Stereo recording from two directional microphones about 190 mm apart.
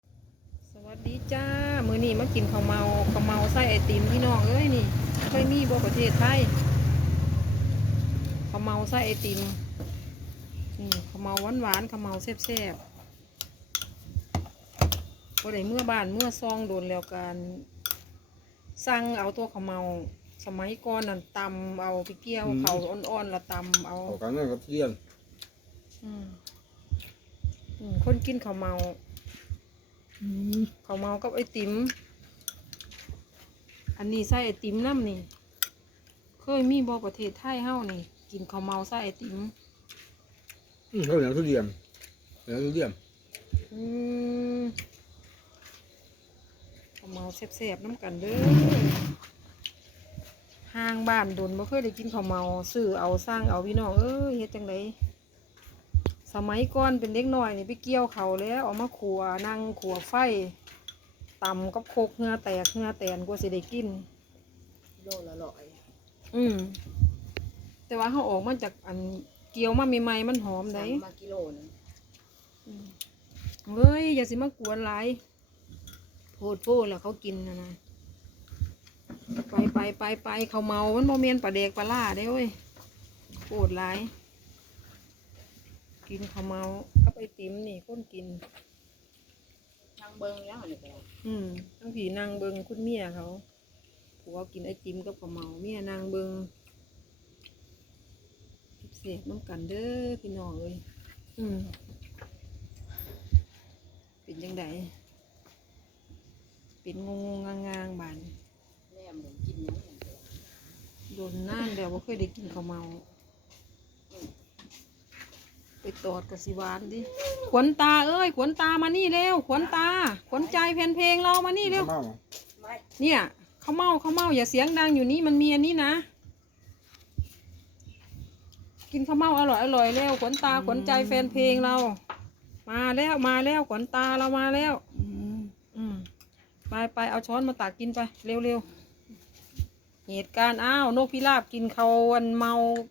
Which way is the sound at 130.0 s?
65° left (ahead or behind).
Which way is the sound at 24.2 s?
15° left (ahead or behind).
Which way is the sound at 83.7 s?
15° left (ahead or behind).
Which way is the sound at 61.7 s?
10° left (ahead or behind).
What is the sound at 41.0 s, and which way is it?
Speech, 15° left (ahead or behind).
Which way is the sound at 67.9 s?
10° left (ahead or behind).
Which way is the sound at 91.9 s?
5° left (ahead or behind).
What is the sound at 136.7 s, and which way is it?
Speech, 5° left (ahead or behind).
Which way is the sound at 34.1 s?
15° left (ahead or behind).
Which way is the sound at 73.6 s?
15° left (ahead or behind).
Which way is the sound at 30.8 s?
15° left (ahead or behind).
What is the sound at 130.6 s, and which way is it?
Speech, 50° left (ahead or behind).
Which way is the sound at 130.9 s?
15° left (ahead or behind).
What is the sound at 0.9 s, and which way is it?
Speech, 10° left (ahead or behind).